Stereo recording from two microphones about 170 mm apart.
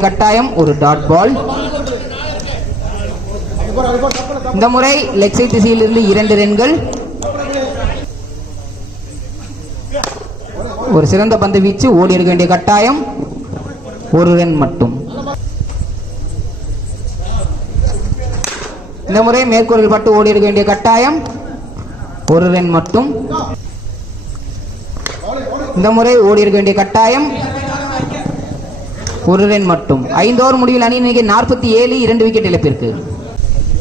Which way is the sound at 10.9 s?
20° right (ahead or behind).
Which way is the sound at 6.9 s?
35° right (ahead or behind).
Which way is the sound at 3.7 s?
30° right (ahead or behind).